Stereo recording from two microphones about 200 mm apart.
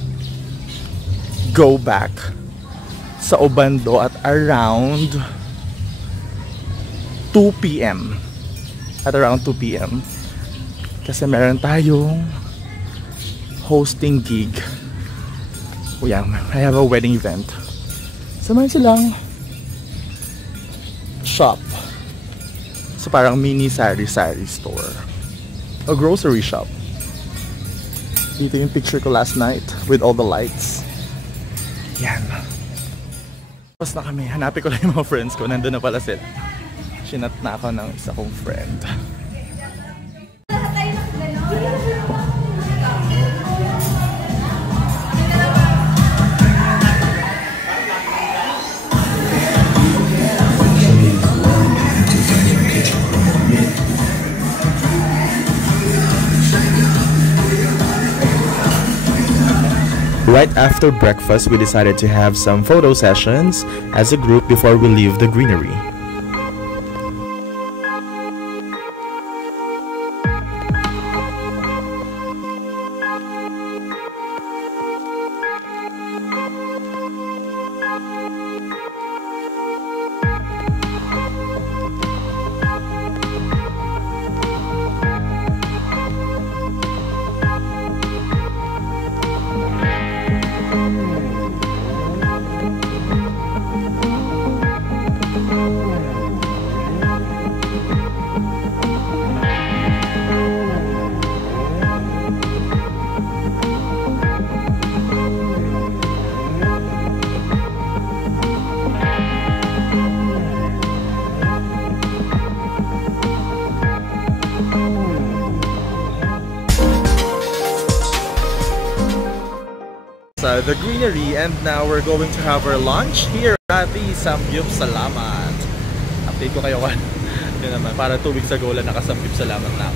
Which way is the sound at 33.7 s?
Centre (ahead or behind).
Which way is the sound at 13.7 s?
5° left (ahead or behind).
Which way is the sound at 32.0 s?
Centre (ahead or behind).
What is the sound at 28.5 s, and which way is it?
Speech, 20° left (ahead or behind).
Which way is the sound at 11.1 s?
Centre (ahead or behind).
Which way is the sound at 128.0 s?
5° right (ahead or behind).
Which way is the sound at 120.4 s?
5° right (ahead or behind).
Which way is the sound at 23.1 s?
Centre (ahead or behind).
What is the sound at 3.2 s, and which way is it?
Speech, 5° right (ahead or behind).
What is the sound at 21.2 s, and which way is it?
Keys jangling, 30° left (ahead or behind).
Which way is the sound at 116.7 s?
Centre (ahead or behind).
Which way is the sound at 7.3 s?
Centre (ahead or behind).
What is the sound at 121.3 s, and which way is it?
Speech, 5° right (ahead or behind).